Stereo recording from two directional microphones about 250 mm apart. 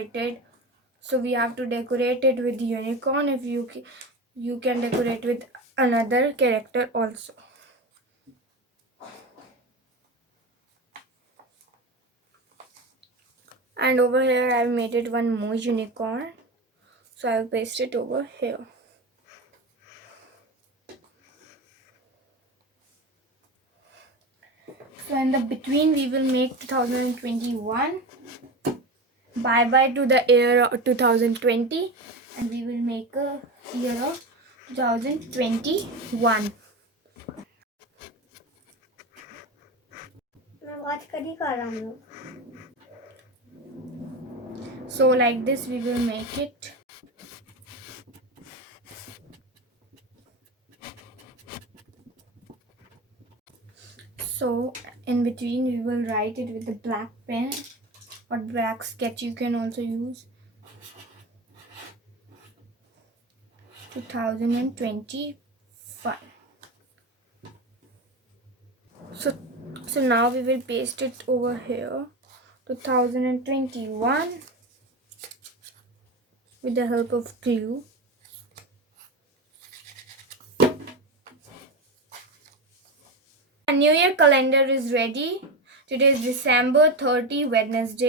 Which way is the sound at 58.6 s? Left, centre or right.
Right.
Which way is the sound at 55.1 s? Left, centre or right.
Right.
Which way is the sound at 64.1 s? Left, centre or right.
Right.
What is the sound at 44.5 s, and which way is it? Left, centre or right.
A woman's voice, right.